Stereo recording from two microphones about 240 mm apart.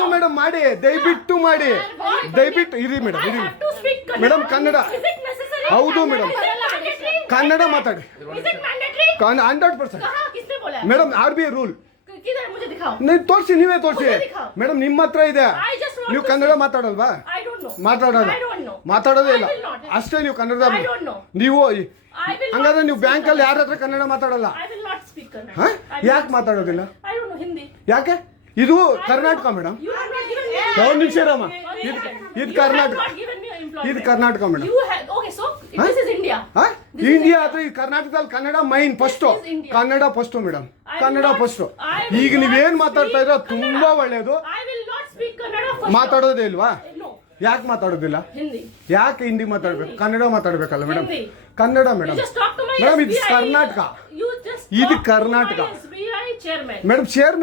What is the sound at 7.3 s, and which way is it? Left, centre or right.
Speech, left.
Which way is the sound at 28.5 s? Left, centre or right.
Left.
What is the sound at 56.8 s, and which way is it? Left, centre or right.
Speech, left.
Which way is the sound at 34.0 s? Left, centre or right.
Left.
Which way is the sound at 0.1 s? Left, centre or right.
Left.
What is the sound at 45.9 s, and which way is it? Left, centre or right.
Speech, left.